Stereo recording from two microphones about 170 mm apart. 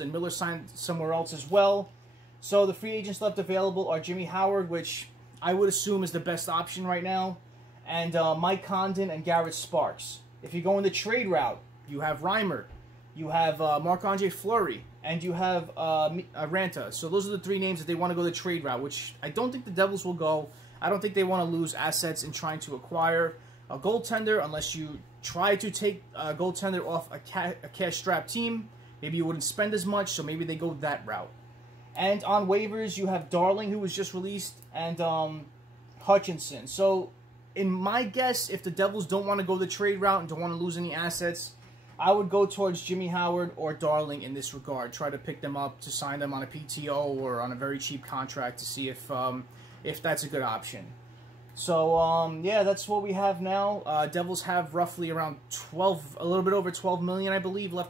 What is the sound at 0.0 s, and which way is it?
Speech, 20° right (ahead or behind).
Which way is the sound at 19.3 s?
20° right (ahead or behind).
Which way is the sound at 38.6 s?
20° right (ahead or behind).